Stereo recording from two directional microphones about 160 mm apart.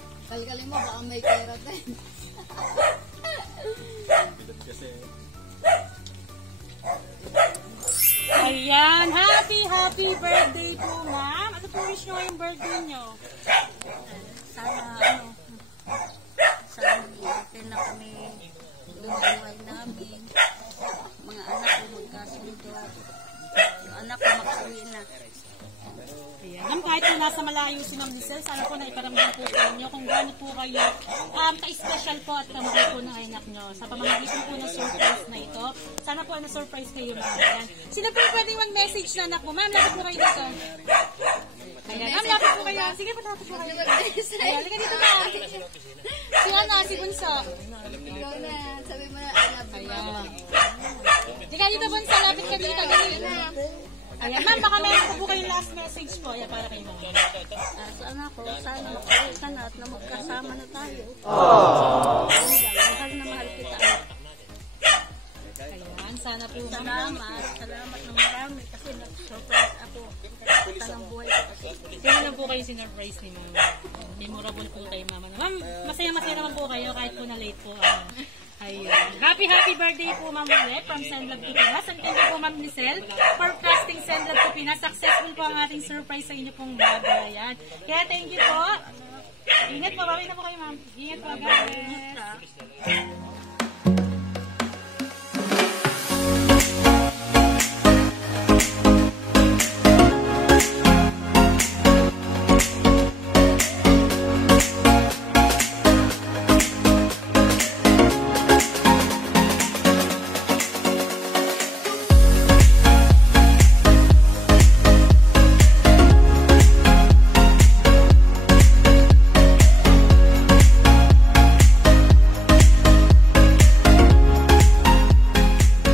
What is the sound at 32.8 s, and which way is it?
Speech, 70° right (ahead or behind).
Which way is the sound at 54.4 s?
15° right (ahead or behind).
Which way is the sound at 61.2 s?
Centre (ahead or behind).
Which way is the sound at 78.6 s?
60° right (ahead or behind).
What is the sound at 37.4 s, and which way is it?
Speech, 65° right (ahead or behind).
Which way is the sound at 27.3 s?
30° right (ahead or behind).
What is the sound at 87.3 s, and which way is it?
Speech, 20° right (ahead or behind).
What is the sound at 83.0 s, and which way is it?
Speech, 50° right (ahead or behind).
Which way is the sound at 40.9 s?
60° right (ahead or behind).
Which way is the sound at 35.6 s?
20° right (ahead or behind).